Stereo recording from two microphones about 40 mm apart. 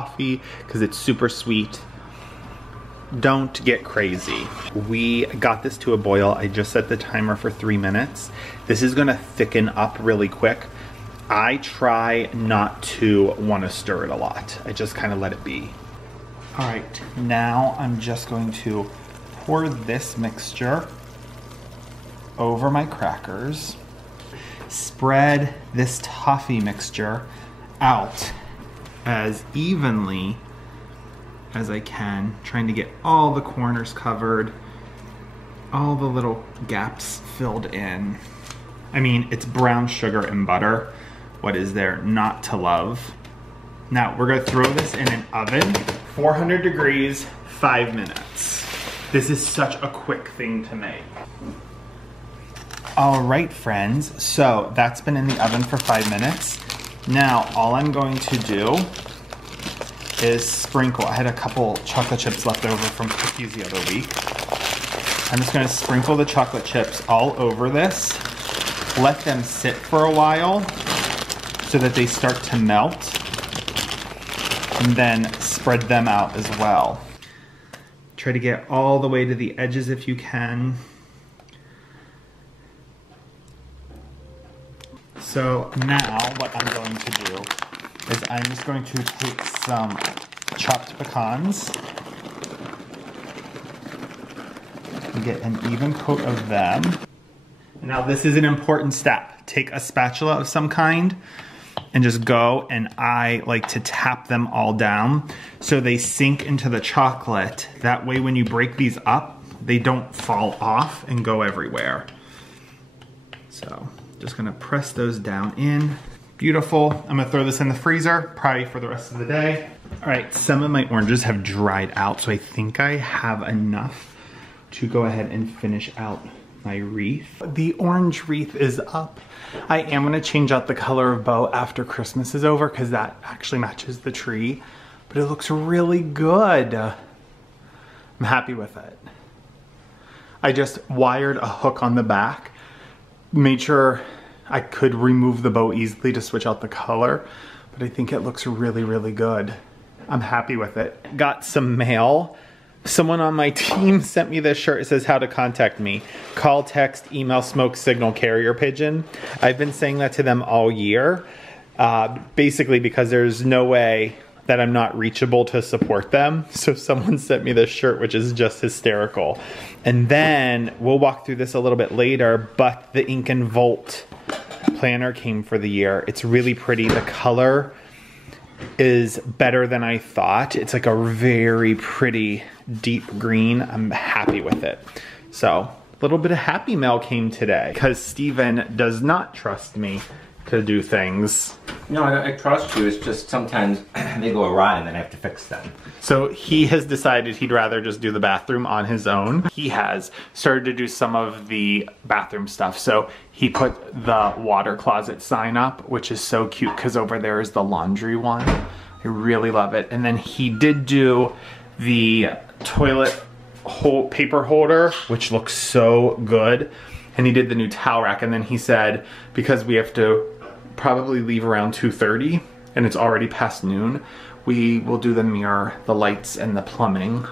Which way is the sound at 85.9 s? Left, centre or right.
Left.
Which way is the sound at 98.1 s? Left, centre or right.
Right.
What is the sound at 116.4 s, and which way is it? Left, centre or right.
Speech, centre.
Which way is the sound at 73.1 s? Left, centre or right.
Centre.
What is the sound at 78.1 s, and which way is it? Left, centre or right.
Speech, centre.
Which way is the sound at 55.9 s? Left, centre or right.
Centre.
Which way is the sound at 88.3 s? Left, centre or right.
Centre.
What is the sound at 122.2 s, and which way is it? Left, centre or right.
Speech, right.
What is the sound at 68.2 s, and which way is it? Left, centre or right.
Crumpling, centre.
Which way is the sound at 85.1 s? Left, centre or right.
Centre.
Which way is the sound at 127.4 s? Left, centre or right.
Centre.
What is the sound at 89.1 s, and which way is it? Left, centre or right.
Speech, centre.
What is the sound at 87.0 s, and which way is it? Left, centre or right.
Crumpling, centre.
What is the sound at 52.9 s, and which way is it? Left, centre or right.
Speech, centre.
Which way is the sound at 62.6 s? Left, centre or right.
Centre.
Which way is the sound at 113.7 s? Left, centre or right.
Centre.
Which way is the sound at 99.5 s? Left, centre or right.
Centre.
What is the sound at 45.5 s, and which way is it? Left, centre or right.
Speech, centre.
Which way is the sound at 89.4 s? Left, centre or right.
Centre.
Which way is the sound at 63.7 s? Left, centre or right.
Centre.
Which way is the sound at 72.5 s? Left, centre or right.
Centre.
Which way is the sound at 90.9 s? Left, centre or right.
Centre.